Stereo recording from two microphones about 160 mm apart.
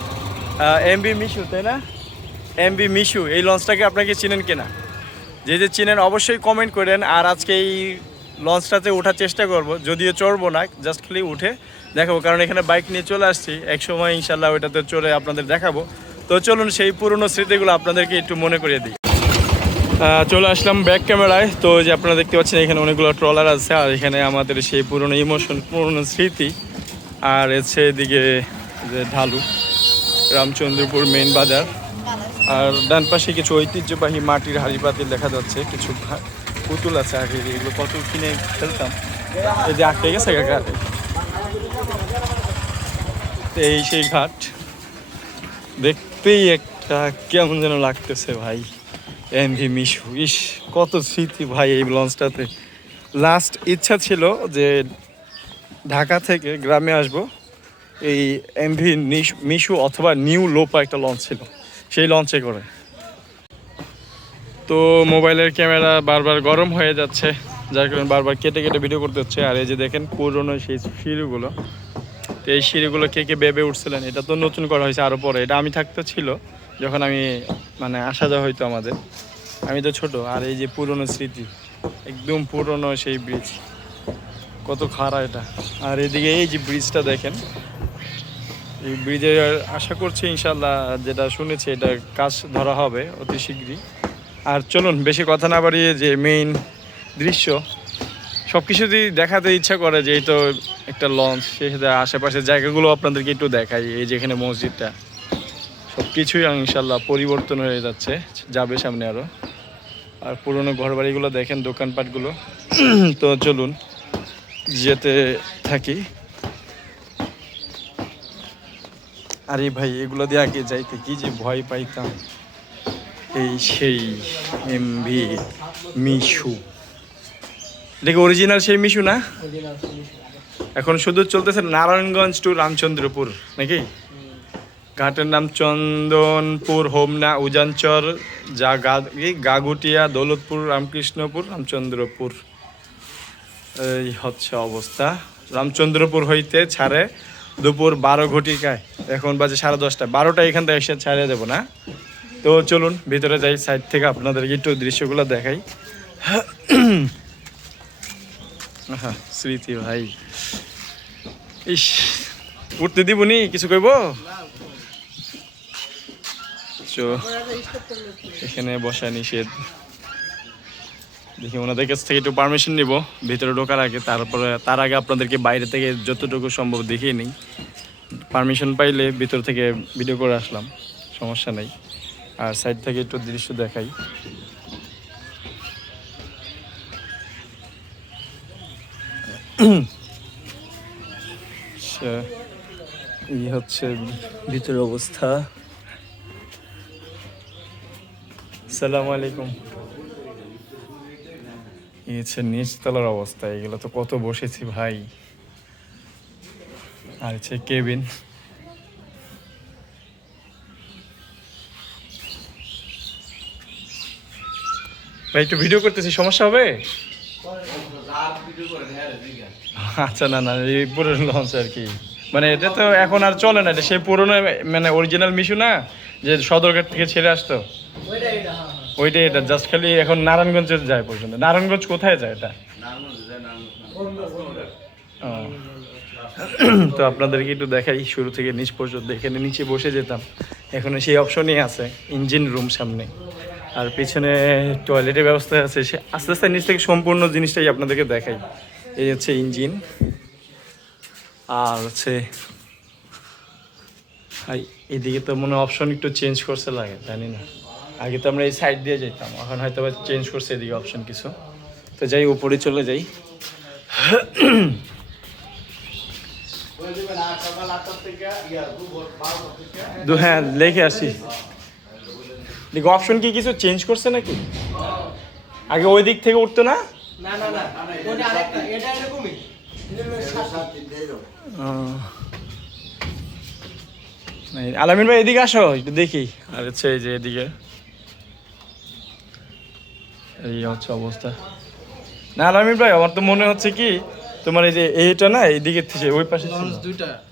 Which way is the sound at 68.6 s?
5° left (ahead or behind).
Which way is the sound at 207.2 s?
5° left (ahead or behind).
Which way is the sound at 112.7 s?
35° left (ahead or behind).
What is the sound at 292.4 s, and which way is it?
A man's voice, 5° left (ahead or behind).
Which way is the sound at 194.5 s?
30° left (ahead or behind).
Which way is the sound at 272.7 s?
15° left (ahead or behind).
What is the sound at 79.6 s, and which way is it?
Speech, 10° left (ahead or behind).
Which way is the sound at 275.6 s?
30° left (ahead or behind).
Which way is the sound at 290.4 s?
10° right (ahead or behind).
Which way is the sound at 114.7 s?
15° left (ahead or behind).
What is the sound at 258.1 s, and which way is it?
A man's voice, 5° left (ahead or behind).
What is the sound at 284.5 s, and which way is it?
A man's voice, 5° left (ahead or behind).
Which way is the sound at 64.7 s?
Centre (ahead or behind).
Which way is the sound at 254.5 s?
10° left (ahead or behind).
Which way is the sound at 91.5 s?
5° left (ahead or behind).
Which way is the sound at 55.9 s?
10° left (ahead or behind).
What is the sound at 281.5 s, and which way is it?
A man's voice, 5° left (ahead or behind).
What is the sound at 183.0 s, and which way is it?
Speech, 15° left (ahead or behind).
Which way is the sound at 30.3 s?
Centre (ahead or behind).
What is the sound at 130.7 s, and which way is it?
A man's voice, 10° left (ahead or behind).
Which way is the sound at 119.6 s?
10° left (ahead or behind).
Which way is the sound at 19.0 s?
40° right (ahead or behind).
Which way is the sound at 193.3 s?
10° left (ahead or behind).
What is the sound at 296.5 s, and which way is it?
Speech, 45° left (ahead or behind).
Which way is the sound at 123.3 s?
15° left (ahead or behind).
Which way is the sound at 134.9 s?
10° left (ahead or behind).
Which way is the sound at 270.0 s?
20° left (ahead or behind).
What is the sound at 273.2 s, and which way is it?
Speech, 30° left (ahead or behind).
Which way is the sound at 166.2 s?
10° right (ahead or behind).